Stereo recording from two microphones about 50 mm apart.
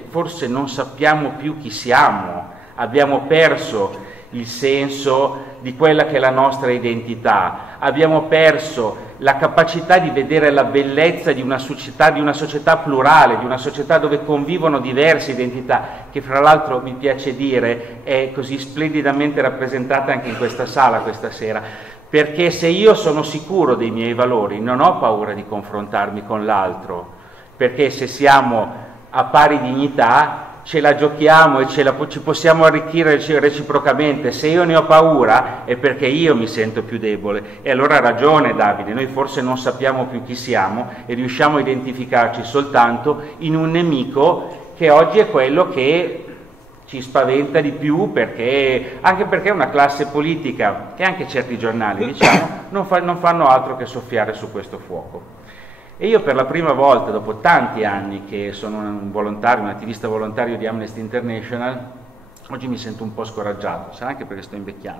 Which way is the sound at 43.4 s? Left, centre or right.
Right.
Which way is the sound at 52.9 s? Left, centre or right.
Right.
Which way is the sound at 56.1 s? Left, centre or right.
Right.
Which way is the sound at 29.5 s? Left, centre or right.
Right.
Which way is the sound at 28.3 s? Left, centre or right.
Centre.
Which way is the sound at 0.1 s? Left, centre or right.
Right.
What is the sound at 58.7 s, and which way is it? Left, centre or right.
A man's voice, centre.